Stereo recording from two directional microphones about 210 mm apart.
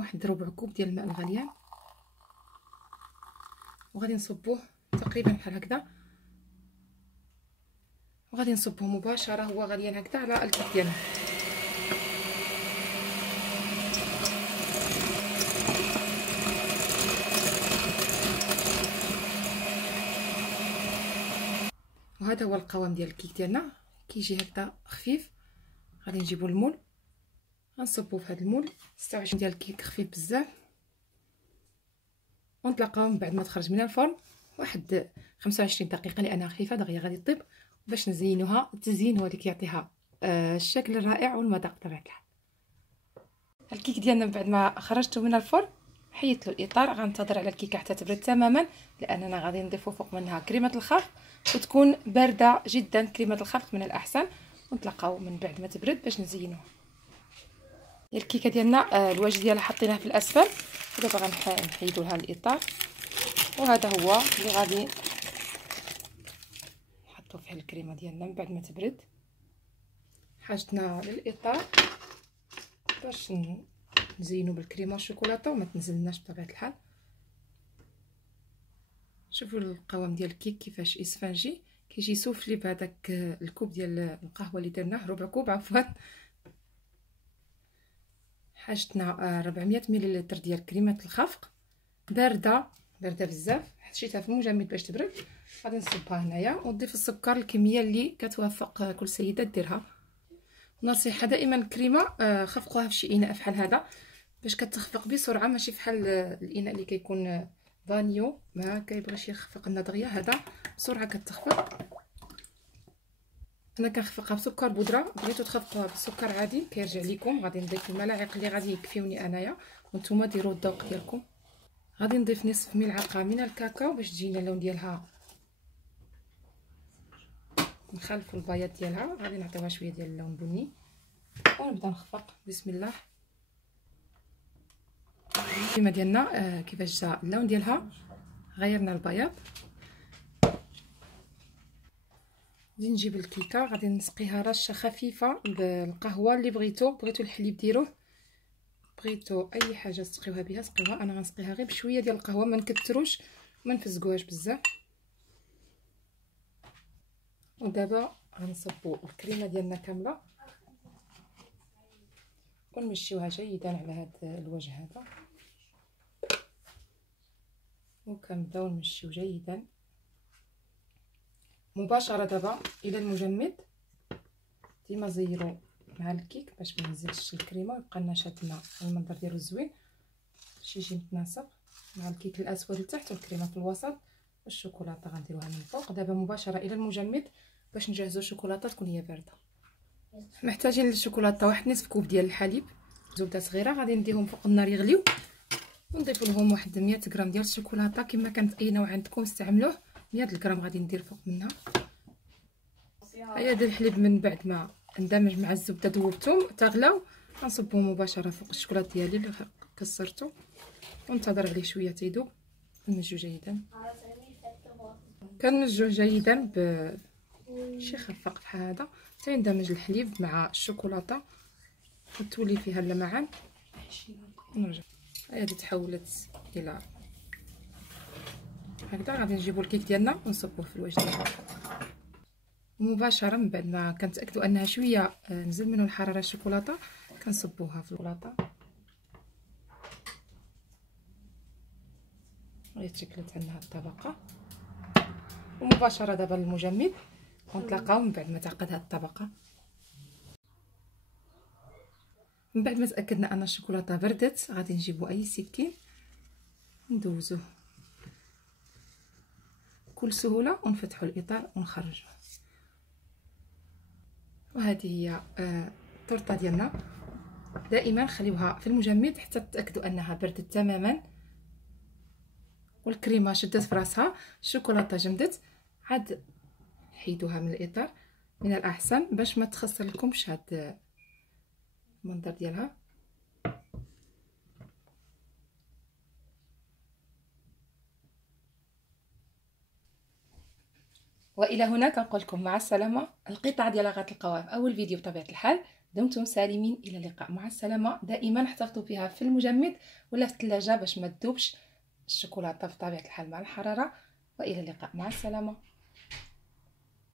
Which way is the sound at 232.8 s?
50° left (ahead or behind).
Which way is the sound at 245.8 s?
30° left (ahead or behind).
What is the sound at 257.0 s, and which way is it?
Speech, 55° left (ahead or behind).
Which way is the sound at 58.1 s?
Centre (ahead or behind).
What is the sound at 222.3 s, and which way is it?
Speech, 50° left (ahead or behind).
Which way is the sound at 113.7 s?
45° left (ahead or behind).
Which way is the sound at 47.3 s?
Centre (ahead or behind).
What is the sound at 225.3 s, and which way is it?
Speech, 50° left (ahead or behind).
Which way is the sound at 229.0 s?
50° left (ahead or behind).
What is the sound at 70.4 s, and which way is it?
Speech, 50° left (ahead or behind).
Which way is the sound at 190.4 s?
50° left (ahead or behind).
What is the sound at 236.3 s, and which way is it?
Speech, 50° left (ahead or behind).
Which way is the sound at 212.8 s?
45° left (ahead or behind).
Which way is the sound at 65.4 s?
15° left (ahead or behind).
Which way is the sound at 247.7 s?
45° left (ahead or behind).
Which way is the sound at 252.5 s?
45° left (ahead or behind).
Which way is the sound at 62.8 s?
30° left (ahead or behind).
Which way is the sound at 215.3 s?
45° left (ahead or behind).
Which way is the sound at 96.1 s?
45° left (ahead or behind).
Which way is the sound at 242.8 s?
30° left (ahead or behind).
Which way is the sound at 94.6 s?
45° left (ahead or behind).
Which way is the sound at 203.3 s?
50° left (ahead or behind).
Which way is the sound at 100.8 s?
50° left (ahead or behind).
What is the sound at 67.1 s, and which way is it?
Speech, centre (ahead or behind).